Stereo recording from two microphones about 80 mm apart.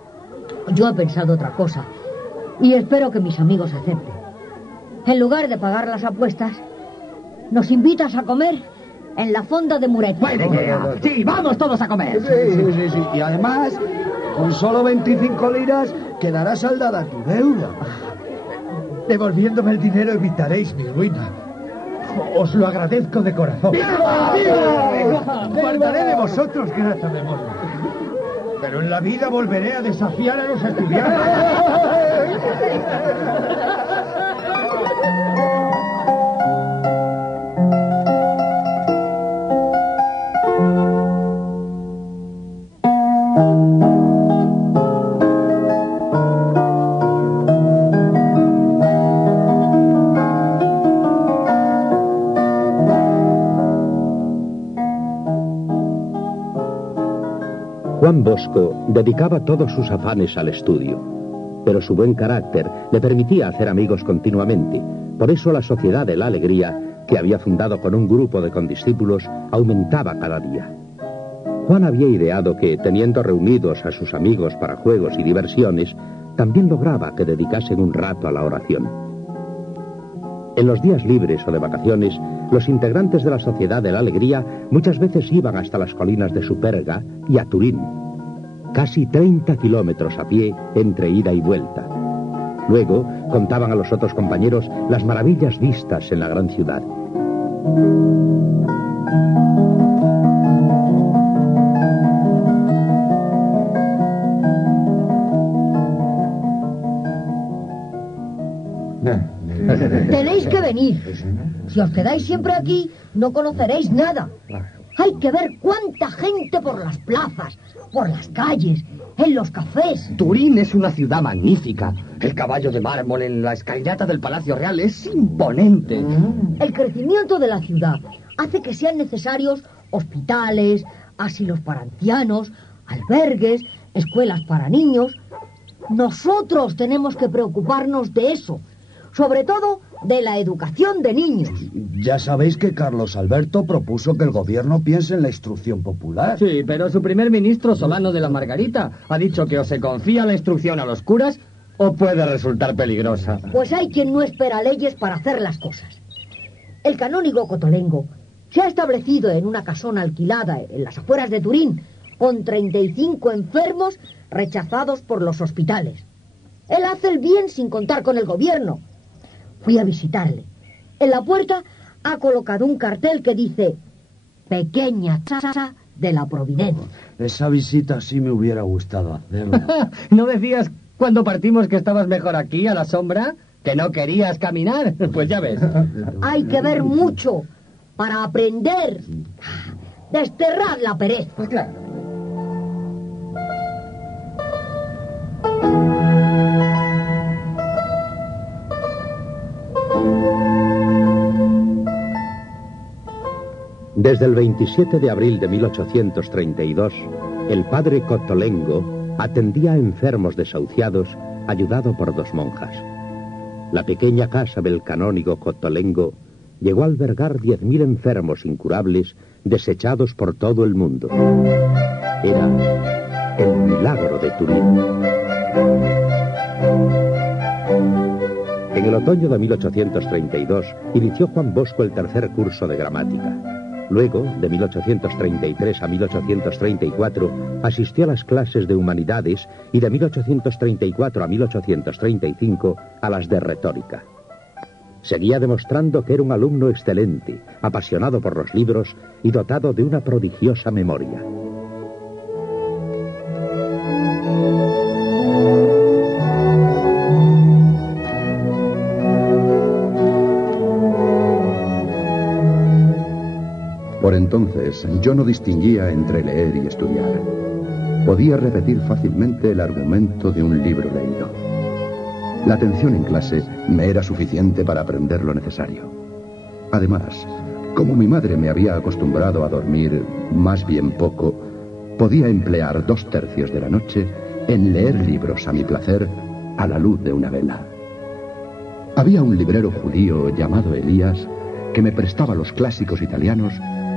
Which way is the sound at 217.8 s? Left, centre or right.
Left.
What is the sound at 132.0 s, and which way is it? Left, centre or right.
Speech, left.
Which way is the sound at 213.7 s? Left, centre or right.
Left.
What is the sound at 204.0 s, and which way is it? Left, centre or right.
Speech, left.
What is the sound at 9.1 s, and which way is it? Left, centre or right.
A man's voice, left.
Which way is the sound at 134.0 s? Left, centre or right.
Left.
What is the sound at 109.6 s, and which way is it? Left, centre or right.
A woman's voice, left.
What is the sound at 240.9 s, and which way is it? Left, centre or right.
Speech, left.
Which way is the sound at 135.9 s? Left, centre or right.
Left.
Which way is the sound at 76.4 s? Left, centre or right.
Left.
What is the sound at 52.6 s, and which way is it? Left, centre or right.
Music, left.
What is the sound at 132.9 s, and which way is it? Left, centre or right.
Speech, left.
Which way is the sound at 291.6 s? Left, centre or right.
Left.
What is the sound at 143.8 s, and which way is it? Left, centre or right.
Speech, left.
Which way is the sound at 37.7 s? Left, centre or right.
Left.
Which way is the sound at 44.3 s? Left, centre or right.
Left.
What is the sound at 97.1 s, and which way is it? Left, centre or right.
Music, left.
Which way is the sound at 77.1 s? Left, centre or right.
Left.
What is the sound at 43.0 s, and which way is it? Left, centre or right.
Music, left.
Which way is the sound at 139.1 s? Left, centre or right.
Left.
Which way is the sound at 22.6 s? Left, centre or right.
Left.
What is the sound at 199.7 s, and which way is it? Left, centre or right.
Organ, left.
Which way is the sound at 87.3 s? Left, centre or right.
Left.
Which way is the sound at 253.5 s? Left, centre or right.
Left.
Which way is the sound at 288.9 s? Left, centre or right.
Left.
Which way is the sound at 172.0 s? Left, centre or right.
Left.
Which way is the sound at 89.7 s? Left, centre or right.
Left.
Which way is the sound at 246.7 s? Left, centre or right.
Left.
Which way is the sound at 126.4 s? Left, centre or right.
Left.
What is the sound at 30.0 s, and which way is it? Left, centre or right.
Speech, left.